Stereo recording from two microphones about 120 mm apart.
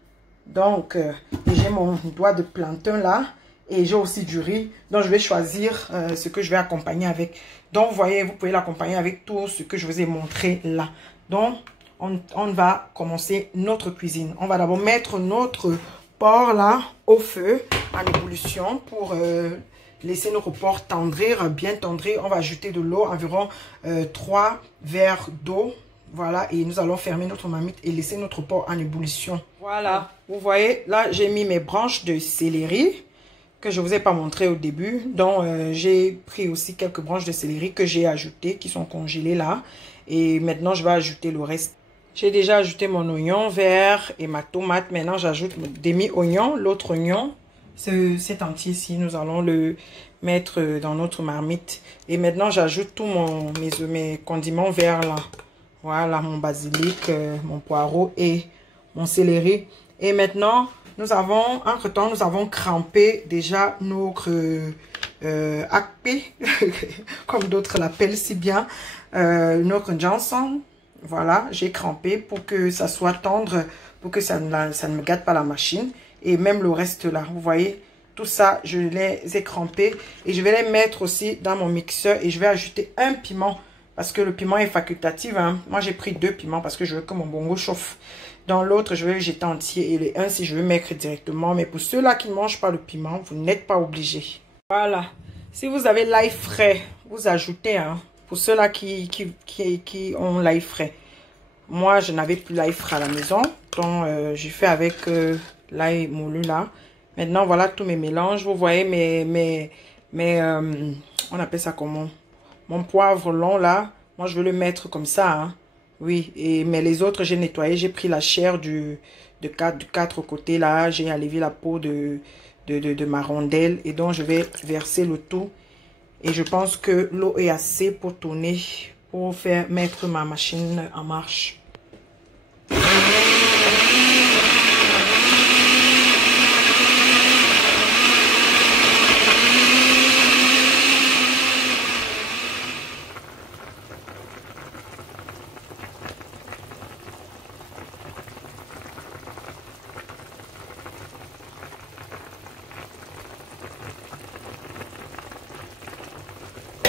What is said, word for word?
Donc, euh, j'ai mon doigt de plantain là. Et j'ai aussi du riz. Donc, je vais choisir euh, ce que je vais accompagner avec. Donc, vous voyez, vous pouvez l'accompagner avec tout ce que je vous ai montré là. Donc, on, on va commencer notre cuisine. On va d'abord mettre notre porc là au feu en ébullition pour euh, laisser notre porc tendrir, bien tendrir. On va ajouter de l'eau, environ euh, trois verres d'eau. Voilà, et nous allons fermer notre marmite et laisser notre porc en ébullition. Voilà, vous voyez, là, j'ai mis mes branches de céleri que je ne vous ai pas montré au début. Donc, euh, j'ai pris aussi quelques branches de céleri que j'ai ajoutées, qui sont congelées là. Et maintenant, je vais ajouter le reste. J'ai déjà ajouté mon oignon vert et ma tomate. Maintenant, j'ajoute mon demi-oignon. L'autre oignon, cet entier-ci, nous allons le mettre dans notre marmite. Et maintenant, j'ajoute tous mon, mes, mes condiments verts là. Voilà, mon basilic, euh, mon poireau et mon céleri. Et maintenant, nous avons, entre-temps, nous avons crampé déjà notre euh, akpi, comme d'autres l'appellent si bien, euh, notre Johnson. Voilà, j'ai crampé pour que ça soit tendre, pour que ça ne, ça ne me gâte pas la machine. Et même le reste là, vous voyez, tout ça, je les ai crampés. Et je vais les mettre aussi dans mon mixeur et je vais ajouter un piment. Parce que le piment est facultatif. Hein. Moi, j'ai pris deux piments parce que je veux que mon bongo chauffe. Dans l'autre, je vais le jeter entier. Et les un, si je veux mettre directement. Mais pour ceux-là qui ne mangent pas le piment, vous n'êtes pas obligés. Voilà. Si vous avez l'ail frais, vous ajoutez. Hein. Pour ceux-là qui, qui, qui, qui ont l'ail frais. Moi, je n'avais plus l'ail frais à la maison. Donc, euh, j'ai fait avec euh, l'ail moulu là. Maintenant, voilà tous mes mélanges. Vous voyez mes... mes, mes euh, on appelle ça comment? Mon poivre long là, moi je veux le mettre comme ça, hein. Oui, et, mais les autres j'ai nettoyé, j'ai pris la chair du, de quatre, du quatre côtés là, j'ai enlevé la peau de, de, de, de ma rondelle et donc je vais verser le tout. Et je pense que l'eau est assez pour tourner, pour faire mettre ma machine en marche.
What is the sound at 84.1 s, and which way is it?
Speech, centre (ahead or behind).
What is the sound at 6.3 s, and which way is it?
Speech, 5° right (ahead or behind).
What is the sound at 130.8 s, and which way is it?
Speech, 15° right (ahead or behind).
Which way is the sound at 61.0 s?
15° left (ahead or behind).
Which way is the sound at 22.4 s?
5° left (ahead or behind).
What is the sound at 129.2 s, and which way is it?
Speech, 15° left (ahead or behind).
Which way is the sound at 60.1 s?
5° right (ahead or behind).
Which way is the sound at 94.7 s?
Centre (ahead or behind).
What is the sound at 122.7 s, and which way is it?
Speech, 5° right (ahead or behind).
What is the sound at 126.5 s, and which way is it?
Speech, centre (ahead or behind).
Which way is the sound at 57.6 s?
35° right (ahead or behind).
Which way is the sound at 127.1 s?
25° right (ahead or behind).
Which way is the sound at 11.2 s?
5° left (ahead or behind).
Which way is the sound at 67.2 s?
5° right (ahead or behind).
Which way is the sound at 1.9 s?
25° right (ahead or behind).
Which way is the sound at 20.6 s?
10° left (ahead or behind).